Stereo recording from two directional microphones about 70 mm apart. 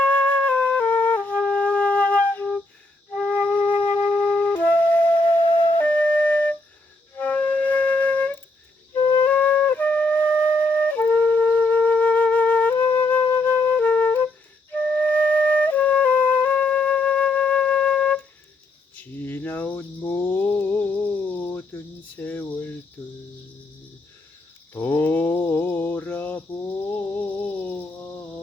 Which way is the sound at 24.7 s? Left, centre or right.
Left.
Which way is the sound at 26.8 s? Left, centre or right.
Left.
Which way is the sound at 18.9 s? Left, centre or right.
Left.